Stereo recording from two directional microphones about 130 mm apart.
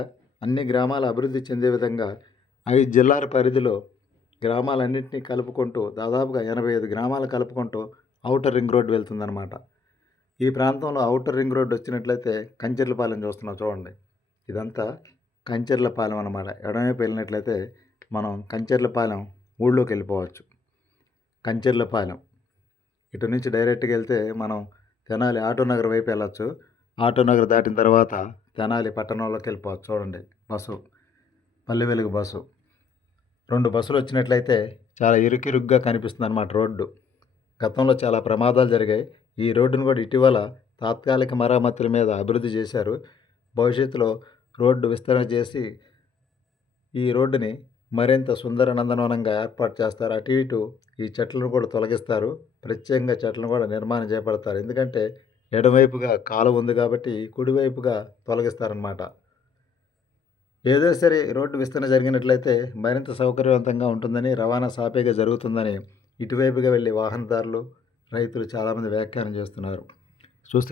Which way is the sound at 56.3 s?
80° left.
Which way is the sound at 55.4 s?
60° left (ahead or behind).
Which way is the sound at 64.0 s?
35° left (ahead or behind).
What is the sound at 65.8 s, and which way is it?
Speech, 25° left (ahead or behind).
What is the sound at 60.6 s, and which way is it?
A man's voice, 30° left (ahead or behind).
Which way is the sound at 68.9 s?
45° left (ahead or behind).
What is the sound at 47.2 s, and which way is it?
A man's voice, 35° left (ahead or behind).